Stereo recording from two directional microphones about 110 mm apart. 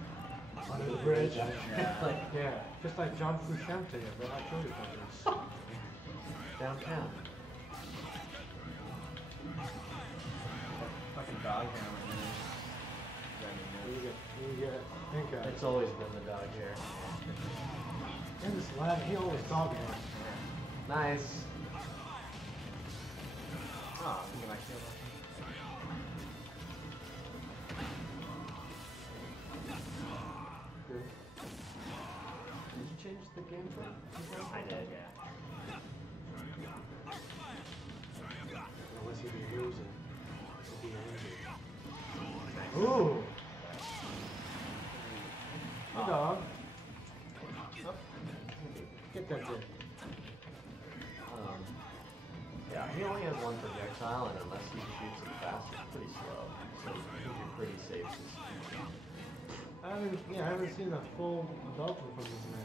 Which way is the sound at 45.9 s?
15° left (ahead or behind).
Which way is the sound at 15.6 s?
10° right (ahead or behind).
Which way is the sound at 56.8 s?
Centre (ahead or behind).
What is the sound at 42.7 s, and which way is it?
Speech, 15° left (ahead or behind).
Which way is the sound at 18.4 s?
Centre (ahead or behind).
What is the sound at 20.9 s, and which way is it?
Music, 5° right (ahead or behind).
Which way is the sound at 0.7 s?
Centre (ahead or behind).